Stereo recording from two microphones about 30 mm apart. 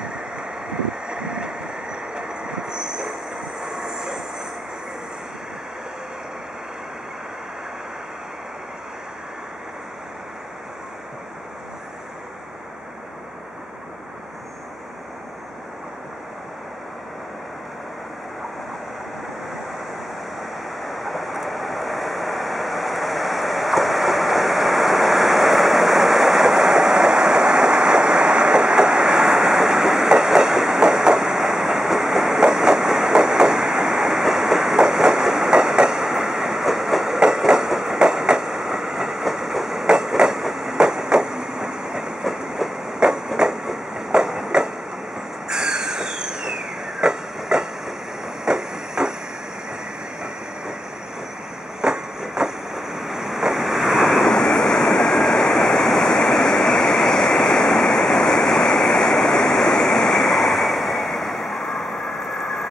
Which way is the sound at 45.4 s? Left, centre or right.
Right.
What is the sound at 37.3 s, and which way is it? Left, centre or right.
Train, centre.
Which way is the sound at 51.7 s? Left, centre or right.
Right.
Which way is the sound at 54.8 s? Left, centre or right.
Centre.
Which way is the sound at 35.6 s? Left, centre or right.
Centre.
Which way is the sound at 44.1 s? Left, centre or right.
Right.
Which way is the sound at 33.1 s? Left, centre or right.
Right.